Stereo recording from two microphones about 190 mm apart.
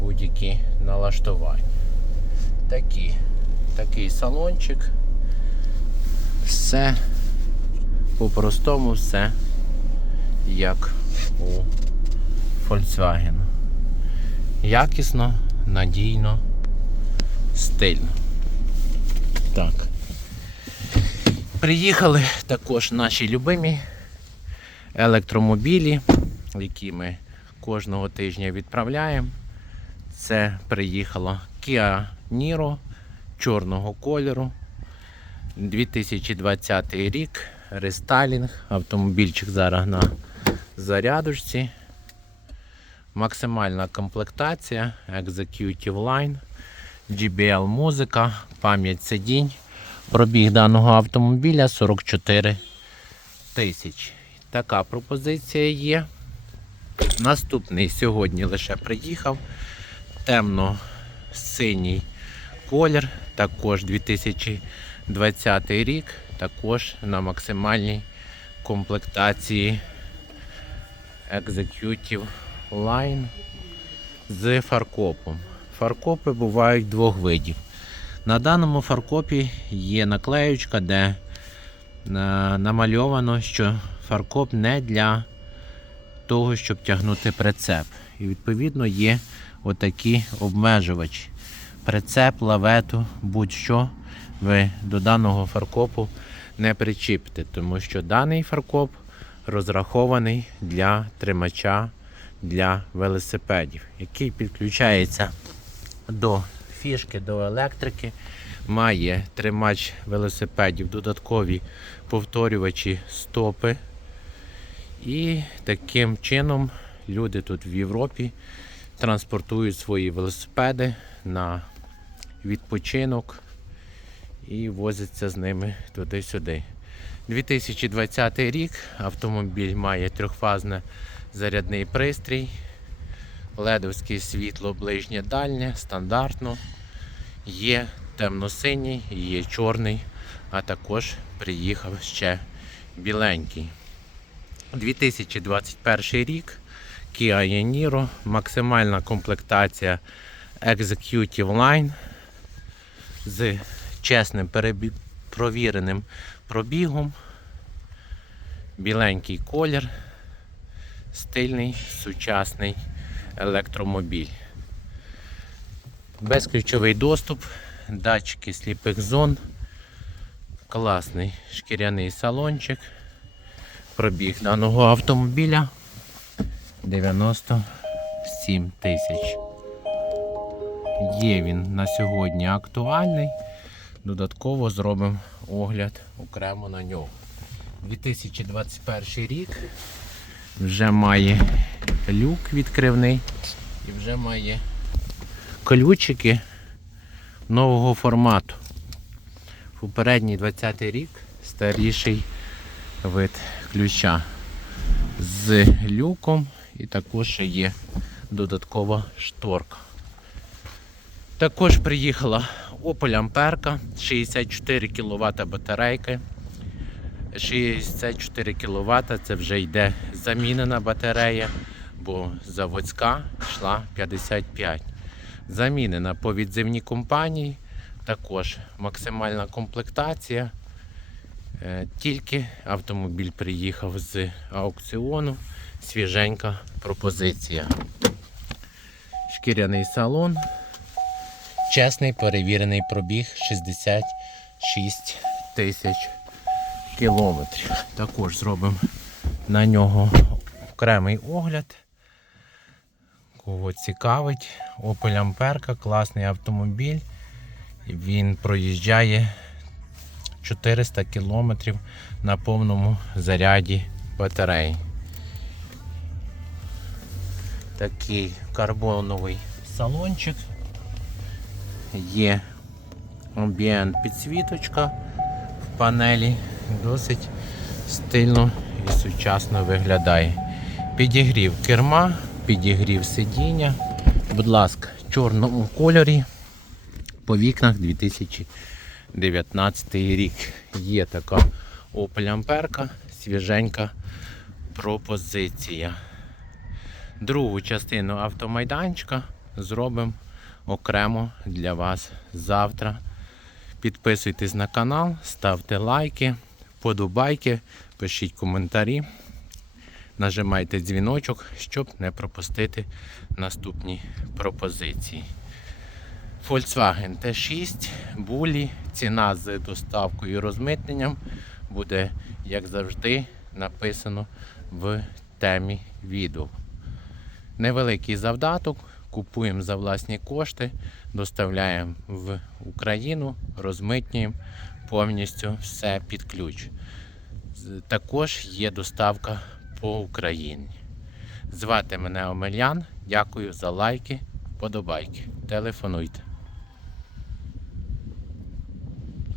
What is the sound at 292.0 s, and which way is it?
Speech, centre (ahead or behind).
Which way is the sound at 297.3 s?
Centre (ahead or behind).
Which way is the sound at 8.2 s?
15° right (ahead or behind).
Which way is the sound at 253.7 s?
5° right (ahead or behind).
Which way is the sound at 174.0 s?
15° right (ahead or behind).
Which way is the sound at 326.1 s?
5° left (ahead or behind).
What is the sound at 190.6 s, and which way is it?
Speech, 5° right (ahead or behind).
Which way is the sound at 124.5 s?
5° left (ahead or behind).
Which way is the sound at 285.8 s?
10° right (ahead or behind).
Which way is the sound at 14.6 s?
Centre (ahead or behind).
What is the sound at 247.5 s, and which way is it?
Speech, 25° right (ahead or behind).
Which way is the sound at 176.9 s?
25° left (ahead or behind).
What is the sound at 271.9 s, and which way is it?
Speech, 15° right (ahead or behind).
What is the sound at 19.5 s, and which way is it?
Speech, 45° right (ahead or behind).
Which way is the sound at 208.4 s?
20° right (ahead or behind).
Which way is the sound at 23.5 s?
20° right (ahead or behind).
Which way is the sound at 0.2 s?
5° left (ahead or behind).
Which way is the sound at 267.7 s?
15° right (ahead or behind).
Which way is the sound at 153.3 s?
Centre (ahead or behind).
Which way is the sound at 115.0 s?
5° right (ahead or behind).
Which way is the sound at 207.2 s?
45° right (ahead or behind).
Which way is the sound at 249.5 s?
25° left (ahead or behind).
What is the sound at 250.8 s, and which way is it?
Speech, 15° right (ahead or behind).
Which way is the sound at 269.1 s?
35° right (ahead or behind).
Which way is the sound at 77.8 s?
20° right (ahead or behind).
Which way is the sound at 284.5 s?
25° right (ahead or behind).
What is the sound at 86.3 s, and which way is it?
Speech, 5° right (ahead or behind).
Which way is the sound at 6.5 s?
25° right (ahead or behind).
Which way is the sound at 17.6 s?
10° right (ahead or behind).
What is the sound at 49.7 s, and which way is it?
Speech, 35° right (ahead or behind).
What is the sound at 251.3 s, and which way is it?
Speech, centre (ahead or behind).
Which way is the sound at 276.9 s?
15° right (ahead or behind).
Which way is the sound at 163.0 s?
10° right (ahead or behind).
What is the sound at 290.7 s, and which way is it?
Speech, 15° left (ahead or behind).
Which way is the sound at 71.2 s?
10° right (ahead or behind).